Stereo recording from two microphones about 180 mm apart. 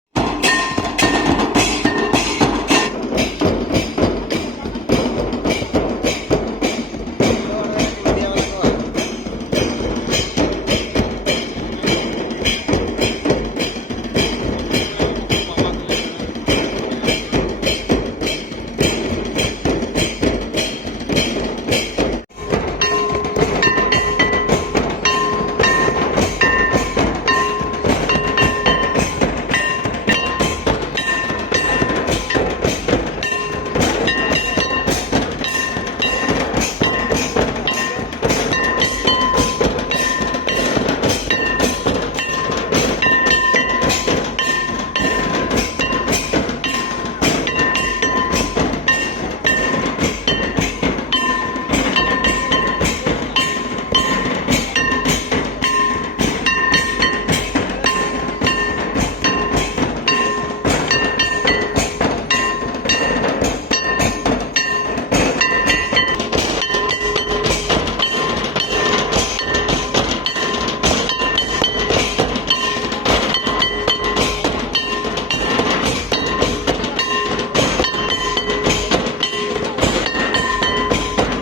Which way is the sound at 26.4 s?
55° left (ahead or behind).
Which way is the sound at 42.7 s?
35° left (ahead or behind).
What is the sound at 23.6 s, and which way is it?
Train, 55° left (ahead or behind).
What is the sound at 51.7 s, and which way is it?
Train, 30° left (ahead or behind).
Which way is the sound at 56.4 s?
55° left (ahead or behind).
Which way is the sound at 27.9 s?
55° left (ahead or behind).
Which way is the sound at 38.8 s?
35° left (ahead or behind).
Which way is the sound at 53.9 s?
35° left (ahead or behind).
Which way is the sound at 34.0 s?
35° left (ahead or behind).